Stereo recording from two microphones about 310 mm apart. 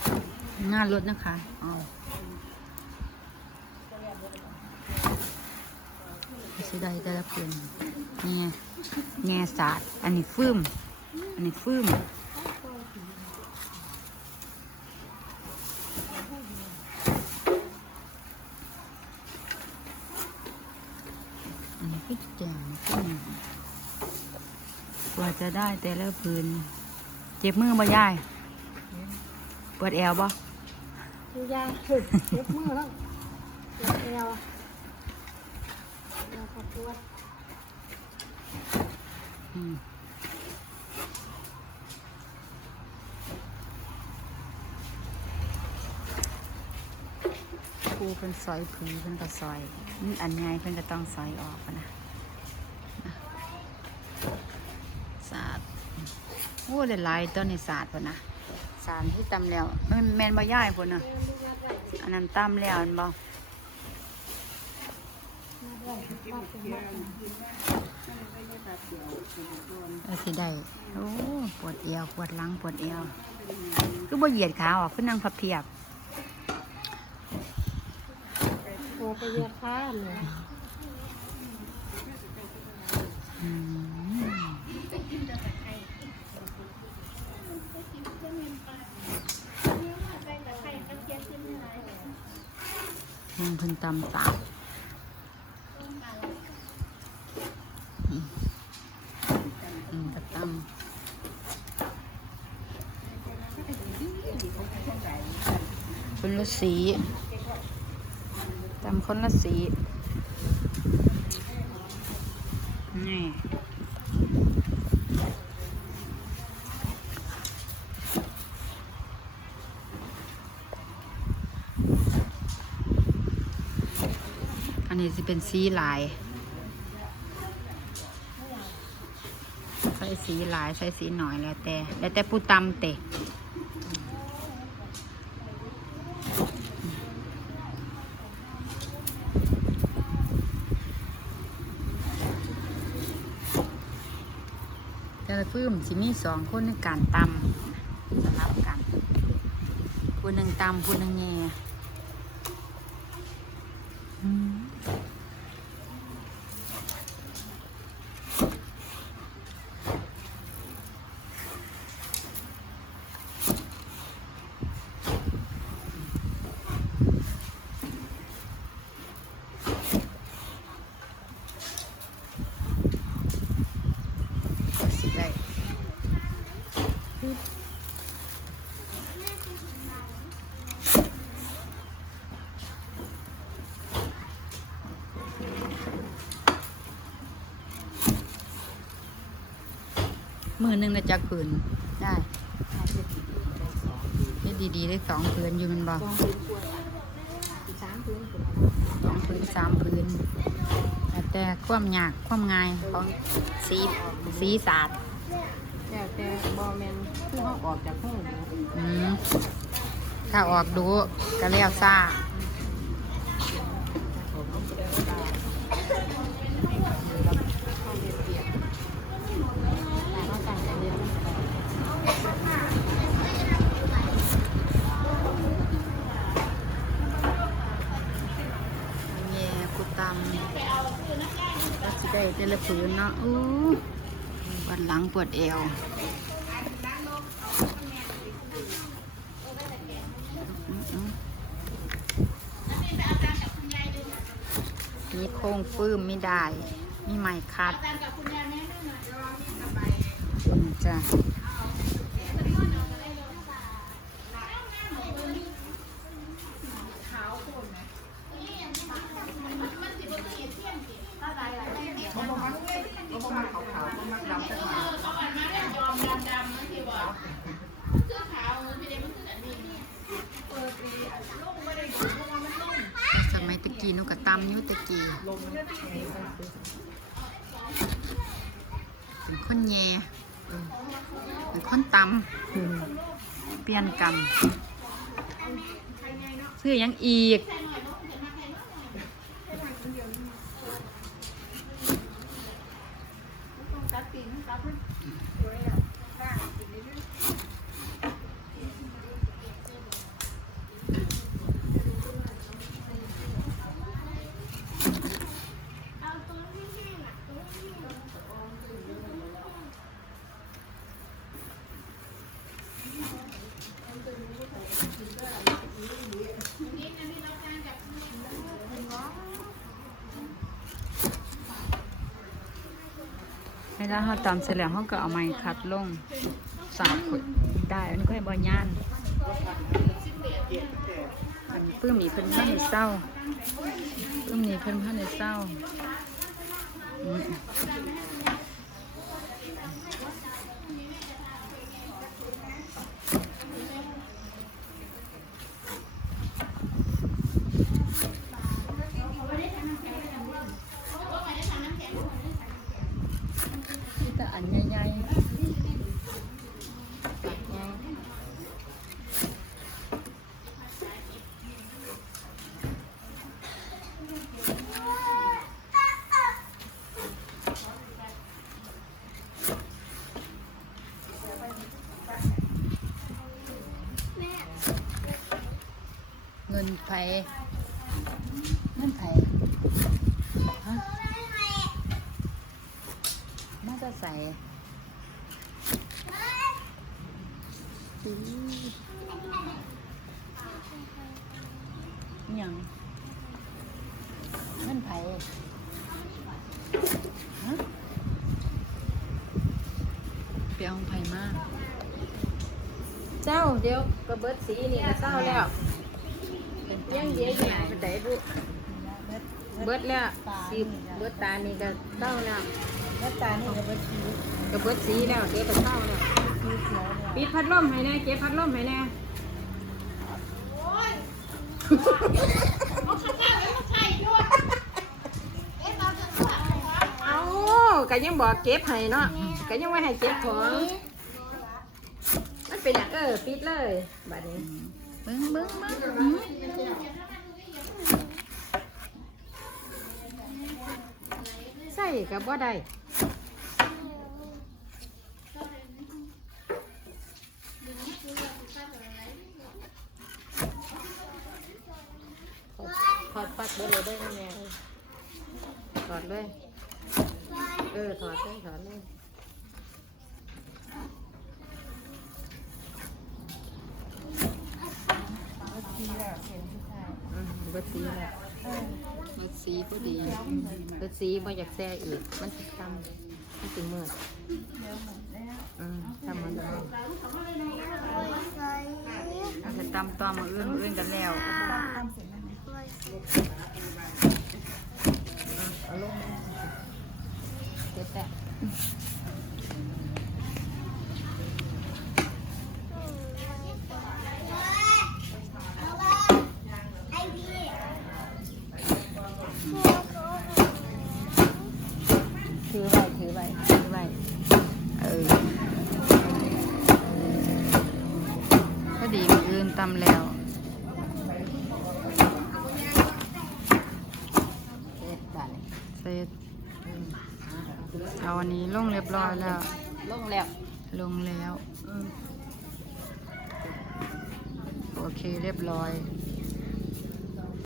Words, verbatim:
หน้ารถนะคะเอาสิได้แต่ละเพื่อนแง่แง่ศาสตร์อันนี้ฟืมอันนี้ฟืมอันนี้ก็แจ่มขึ้นกว่าจะได้แต่ละพื้นเจ็บมือบ่ยายปวดแอวบ่ยายเจ็บมือแล้วปวดแอวแอวก็ปวดอืมครูเป็นซอยผือเป็นก็ซอยนี่อันไงเพิ่นก็ต้องซอยออกนะสาดโอ้ได้หลายต้นในสาดพุ่นนะสารที่ตำแล้วมันแมนบ่ย่ายพุ่นน่ะอันนั้นตำแล้วอันบ่เออสิได้โอ้ปวดเอวปวดหลังปวดเอวคือบ่เหยียดขาออกคือนั่งพับเพียบโอ้ไปเหยียดขาเลยมันเพิ่งตำสาบอืมจะตำคนละสีตำคนละสีนี่อันนี้จะเป็นสีลายใส่สีลายใส่สีหน่อยแล้วแต่แล้วแต่ผู้ตำเตะแต่ละฟื้มสิมีสองคนในการตำสลับกันผู้หนึ่งตำผู้หนึ่งแง่มือหนึ่งนะจักผืนได้ได้ดีๆได้สองผืนอยู่มันบ่สามผืนสองผืนสามผืนแต่ความยากความง่ายของสีสีศาสตร์แต่แต่บอแมนคือเขาออกจากห้องอืมถ้าออกดูก็เรียกซ่าแล้วสิได้แต่ละผืนเนาะอู้ปวดหลังปวดเอวมีโค้งฟืมไม่ได้มีไม้คัดจ้ะสมัยตะกี้นุกกะตำนิ้วตะกี้ เป็นคนแย่เป็นคนตำเปลี่ยนกรรมซื้อยังอีกแล้วเขาตำเสร็จแล้วเขาก็เอาไม้คัดลงสาบได้มันก็ให้บอย่านปื้มหนีเพิ่นผ้าในเศร้าปื้มหนีเพิ่นผ้าในเศร้าอันใหญ่ๆเงินไผ่เงินไผ่ฮะน่าจะใส่ยังเงินไผ่ฮะเปียงไผ่มากเจ้าเดี๋ยวกระเบิดสีนี่ก็เจ้าแล้วยังเยอะอยู่ไหนบุเบิดแล้วสีเบิดตานี่ก็เจ้าแล้วเบิดตานี่ก็เบิดสีก็เบิดสีแล้วเดี๋ยวก็เจ้าแล้วปิดพัดลมให้แน่เก็บพัดลมให้แน่เอาก็ยังบอกเก็บให้เนาะก็ยังไม่ให้เก็บของมันเป็นอย่างเออปิดเลยบัดนี้เบิ้งเบิ้งเบิ้งใส่กับว่าได้ถอดปัดเลยได้ไหมแม่ถอดเลยเออถอดเลยถอดเลยบัดซีแล้วเห็นผู้ชายบัดซีแล้วบัดซีก็ดีบัดซีไม่อยากแซ่อีกมันจะทำมันจะเมื่ออืมทำมันเลยอาจจะตำตอมาอื่นอื่นกันแล้วเอาลงเจ็บแต่ถือไว้ถือไว้ถือไว้เออพอดีมืออื่นตำแล้วเสร็จเอาอันนี้ลงเรียบร้อยแล้วลงแล้วลงแล้วโอเคเรียบร้อย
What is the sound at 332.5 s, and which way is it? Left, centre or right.
A woman's voice, centre.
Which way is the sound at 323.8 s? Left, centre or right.
Centre.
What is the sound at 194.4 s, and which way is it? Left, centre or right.
Speech, centre.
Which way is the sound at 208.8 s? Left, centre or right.
Centre.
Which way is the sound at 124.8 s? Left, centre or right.
Centre.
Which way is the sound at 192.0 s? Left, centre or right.
Centre.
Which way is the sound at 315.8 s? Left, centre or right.
Centre.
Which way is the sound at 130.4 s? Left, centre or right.
Centre.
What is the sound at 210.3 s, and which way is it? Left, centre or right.
Speech, centre.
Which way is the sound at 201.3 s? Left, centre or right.
Centre.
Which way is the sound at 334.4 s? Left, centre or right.
Centre.